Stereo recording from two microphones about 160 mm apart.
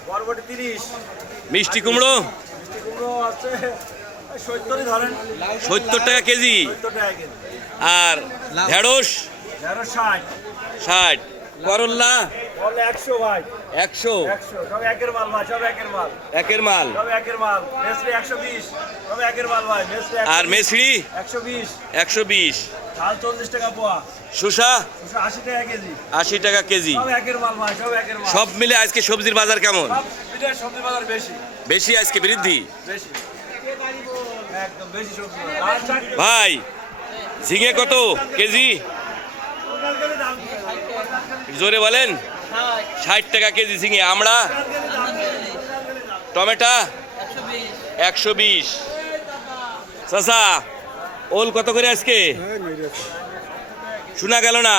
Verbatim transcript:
বরবটি তিরিশ। মিষ্টি কুমড়ো মিষ্টি কুমড়ো আছে সত্তরই ধরেন, সত্তর টাকা কেজি। আর ঢেঁড়স ঢেঁড়স ষাট ষাট। করল্লা একশো ভাই, একশো সব একের মাল ভাই, সব একের মাল, একের মাল, সব একের মাল। মেসরি একশো বিশ, সব একের মাল ভাই। মেসরি আর মেসরি একশো বিশ, একশো বিশ। ঝাল চল্লিশ টাকা পোয়া। শসা শসা আশি টাকা কেজি, আশি টাকা কেজি, সব একের মাল ভাই, সব একের মাল। সব মিলে আজকে সবজির বাজার কেমন? সব মিলে সবজির বাজার বেশি, বেশি আজকে বৃদ্ধি বেশি, একদম বেশি সবজি ভাই। ঝিঙে কত কেজি? জোরে বলেন। ষাট টাকা কেজি ঝিঙে। আমরা টমেটো একশো বিশ। চাচা ওল কত করে আজকে? শোনা গেল না।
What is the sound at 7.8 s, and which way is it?
A man's voice, 5° left (ahead or behind).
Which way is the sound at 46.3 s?
5° left (ahead or behind).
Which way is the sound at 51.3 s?
10° right (ahead or behind).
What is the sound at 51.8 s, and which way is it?
A man's voice, centre (ahead or behind).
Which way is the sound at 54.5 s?
5° left (ahead or behind).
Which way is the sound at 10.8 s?
5° left (ahead or behind).